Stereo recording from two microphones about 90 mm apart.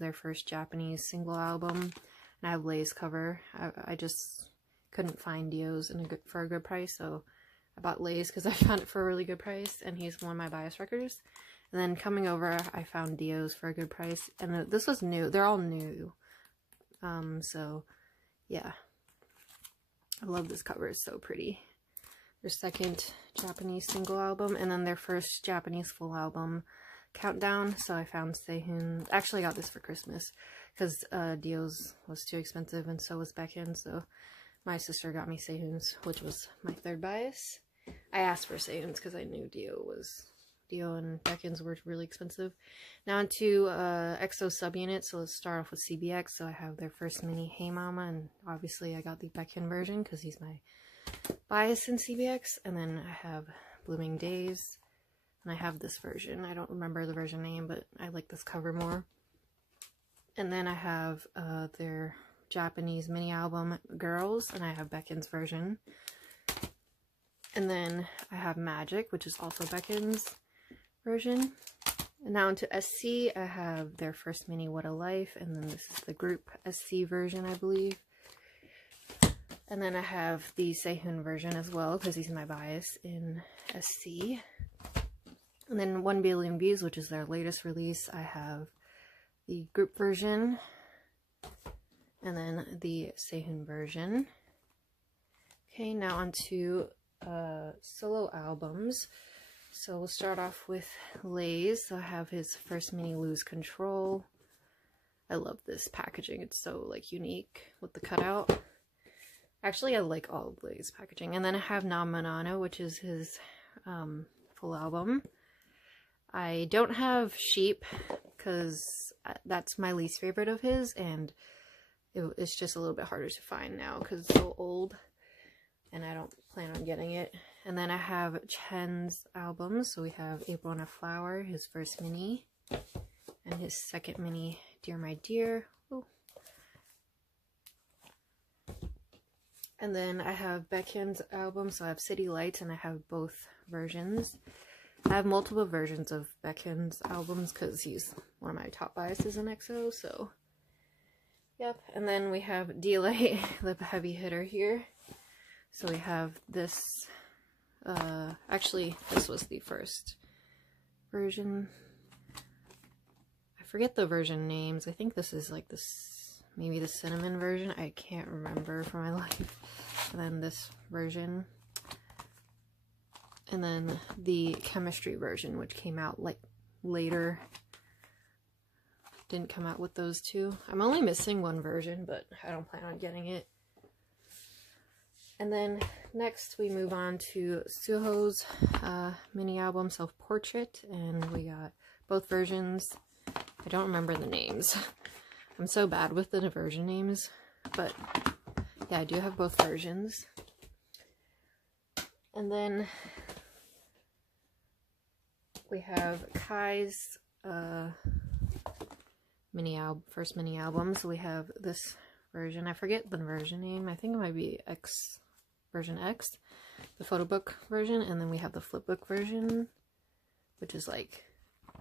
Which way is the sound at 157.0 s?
30° right (ahead or behind).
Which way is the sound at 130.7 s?
25° right (ahead or behind).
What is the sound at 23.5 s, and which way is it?
Speech, 35° right (ahead or behind).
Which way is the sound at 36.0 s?
60° right (ahead or behind).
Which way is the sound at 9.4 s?
10° right (ahead or behind).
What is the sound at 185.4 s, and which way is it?
Speech, 25° right (ahead or behind).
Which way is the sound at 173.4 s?
75° right (ahead or behind).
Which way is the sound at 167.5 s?
10° right (ahead or behind).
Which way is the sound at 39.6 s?
25° right (ahead or behind).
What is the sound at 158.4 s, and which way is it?
Speech, 65° right (ahead or behind).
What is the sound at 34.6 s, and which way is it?
Speech, 40° right (ahead or behind).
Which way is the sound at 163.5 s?
65° right (ahead or behind).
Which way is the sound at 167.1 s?
40° right (ahead or behind).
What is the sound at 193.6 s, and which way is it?
Speech, 60° right (ahead or behind).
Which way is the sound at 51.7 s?
10° right (ahead or behind).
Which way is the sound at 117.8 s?
15° right (ahead or behind).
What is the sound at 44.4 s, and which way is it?
Speech, 5° right (ahead or behind).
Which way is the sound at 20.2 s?
25° right (ahead or behind).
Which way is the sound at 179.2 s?
50° right (ahead or behind).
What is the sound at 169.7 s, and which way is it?
Speech, 50° right (ahead or behind).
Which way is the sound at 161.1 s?
25° right (ahead or behind).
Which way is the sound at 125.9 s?
25° right (ahead or behind).